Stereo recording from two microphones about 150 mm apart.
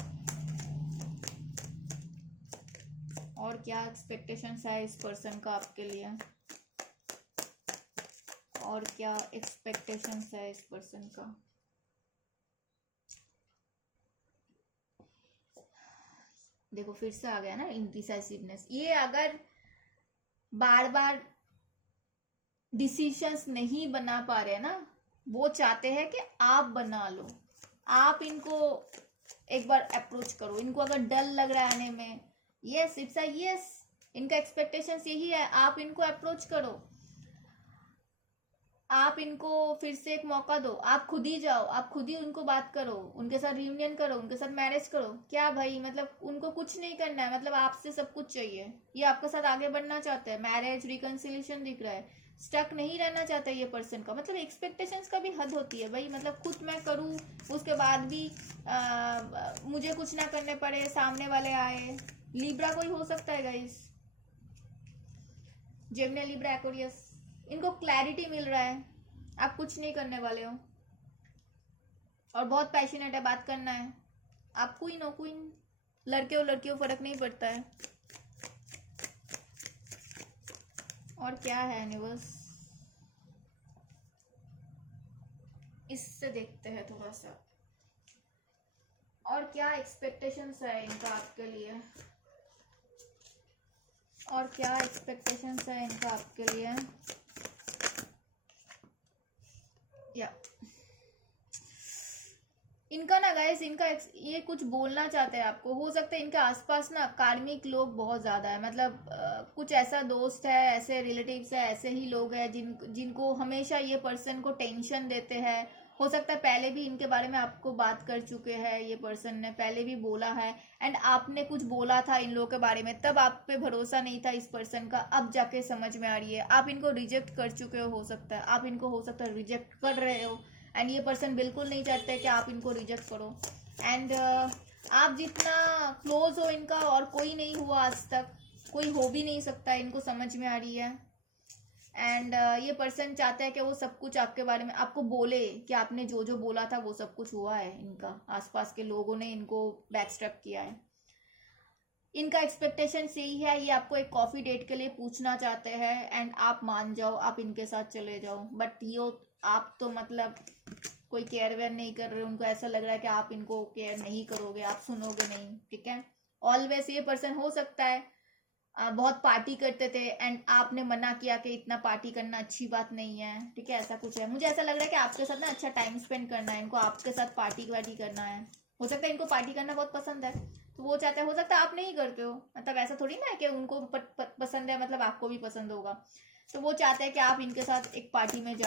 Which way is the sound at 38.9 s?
50° right (ahead or behind).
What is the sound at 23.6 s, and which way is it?
A woman's voice, 50° right (ahead or behind).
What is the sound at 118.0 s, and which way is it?
A woman's voice, 55° right (ahead or behind).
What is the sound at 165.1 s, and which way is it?
Hands, 30° right (ahead or behind).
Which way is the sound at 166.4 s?
60° right (ahead or behind).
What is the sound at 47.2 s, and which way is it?
A woman's voice, 55° right (ahead or behind).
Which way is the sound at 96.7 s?
20° right (ahead or behind).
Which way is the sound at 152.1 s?
55° right (ahead or behind).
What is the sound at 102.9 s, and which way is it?
A woman's voice, 65° right (ahead or behind).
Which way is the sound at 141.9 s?
65° right (ahead or behind).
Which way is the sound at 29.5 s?
50° right (ahead or behind).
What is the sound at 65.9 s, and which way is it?
A woman's voice, 55° right (ahead or behind).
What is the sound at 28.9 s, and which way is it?
Shuffling cards, 20° right (ahead or behind).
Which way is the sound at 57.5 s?
55° right (ahead or behind).